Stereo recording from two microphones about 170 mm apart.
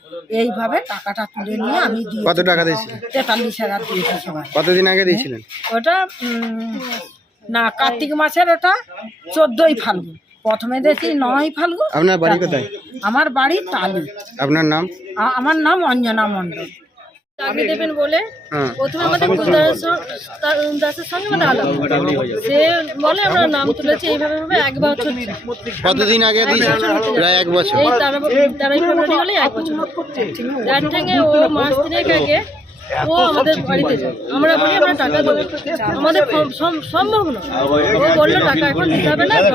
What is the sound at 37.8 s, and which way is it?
A man's voice, 15° left (ahead or behind).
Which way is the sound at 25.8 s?
35° right (ahead or behind).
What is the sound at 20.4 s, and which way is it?
Speech, centre (ahead or behind).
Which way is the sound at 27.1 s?
30° right (ahead or behind).